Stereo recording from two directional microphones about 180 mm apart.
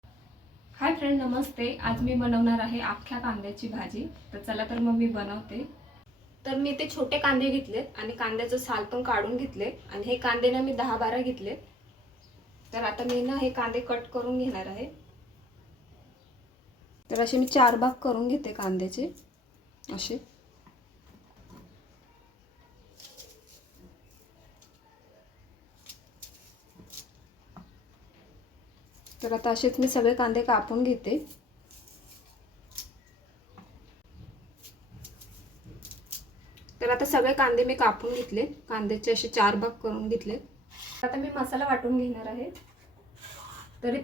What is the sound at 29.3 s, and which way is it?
A woman's voice, 30° left (ahead or behind).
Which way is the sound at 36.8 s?
10° left (ahead or behind).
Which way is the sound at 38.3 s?
10° left (ahead or behind).